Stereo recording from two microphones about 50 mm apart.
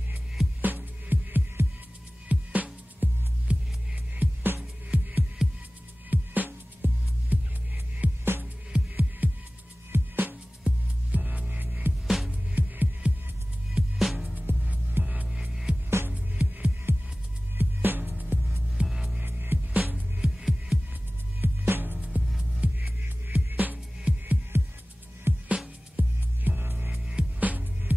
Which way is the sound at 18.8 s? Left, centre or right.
Right.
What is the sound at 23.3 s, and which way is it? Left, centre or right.
Music, right.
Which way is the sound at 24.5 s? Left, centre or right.
Right.